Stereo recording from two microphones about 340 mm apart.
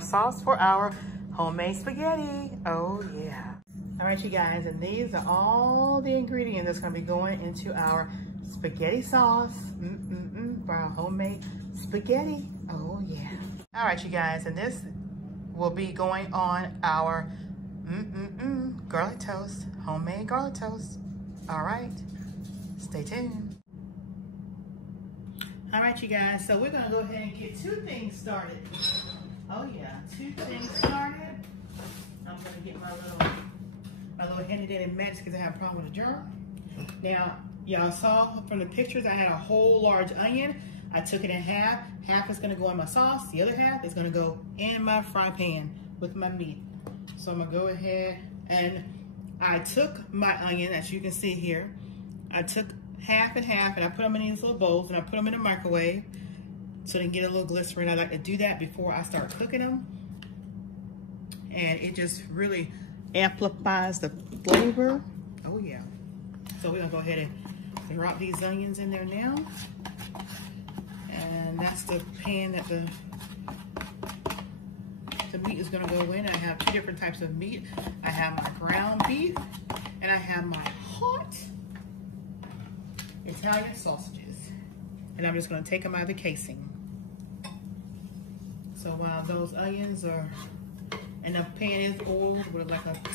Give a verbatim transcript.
sauce for our homemade spaghetti. Oh yeah. All right, you guys, and these are all the ingredients that's gonna be going into our spaghetti sauce mm-mm-mm, for our homemade spaghetti. Oh yeah. All right, you guys, and this will be going on our mm-mm-mm, garlic toast, homemade garlic toast. All right, stay tuned. All right, you guys, so we're gonna go ahead and get two things started. Oh yeah, two things started. I'm gonna get my little, my little handy dandy match because I have a problem with the jar. Now, y'all saw from the pictures, I had a whole large onion. I took it in half. Half is gonna go in my sauce. The other half is gonna go in my frying pan with my meat. So I'm gonna go ahead and I took my onion, as you can see here. I took half and half and I put them in these little bowls and I put them in the microwave so they can get a little glycerin. I like to do that before I start cooking them. And it just really amplifies the flavor. Oh yeah. So we're gonna go ahead and drop these onions in there now. And that's the pan that the the meat is gonna go in. I have two different types of meat. I have my ground beef and I have my hot Italian sausages. And I'm just gonna take them out of the casing. So while those onions are, and the pan is oiled with like a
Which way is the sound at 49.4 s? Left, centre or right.
Left.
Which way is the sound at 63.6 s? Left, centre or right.
Right.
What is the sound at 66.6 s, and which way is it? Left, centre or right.
A woman's voice, centre.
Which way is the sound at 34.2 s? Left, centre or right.
Left.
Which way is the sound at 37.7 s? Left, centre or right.
Left.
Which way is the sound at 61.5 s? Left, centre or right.
Left.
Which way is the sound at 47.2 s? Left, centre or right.
Left.